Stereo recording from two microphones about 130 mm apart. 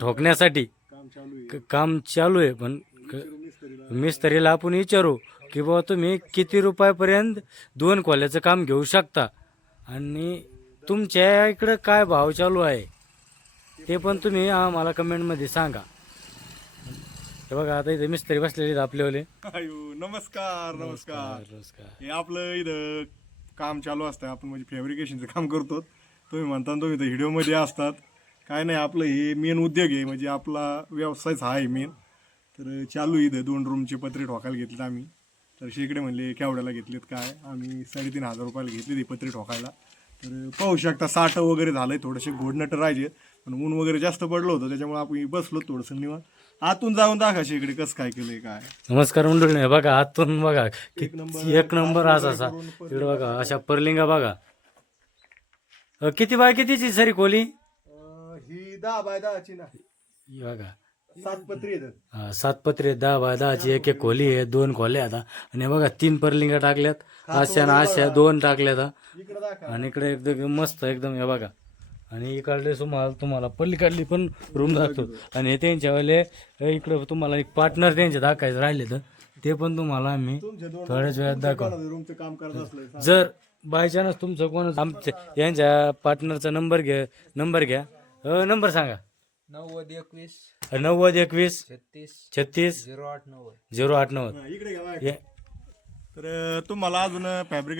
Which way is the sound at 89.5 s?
30° right (ahead or behind).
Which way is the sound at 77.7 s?
25° left (ahead or behind).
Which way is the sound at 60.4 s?
30° left (ahead or behind).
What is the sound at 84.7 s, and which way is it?
A man's voice, 5° left (ahead or behind).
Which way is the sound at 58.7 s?
20° left (ahead or behind).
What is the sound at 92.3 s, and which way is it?
A man's voice, 15° left (ahead or behind).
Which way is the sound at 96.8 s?
Centre (ahead or behind).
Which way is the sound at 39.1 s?
Centre (ahead or behind).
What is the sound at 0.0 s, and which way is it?
Speech, 5° left (ahead or behind).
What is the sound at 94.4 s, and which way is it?
A man's voice, 90° left.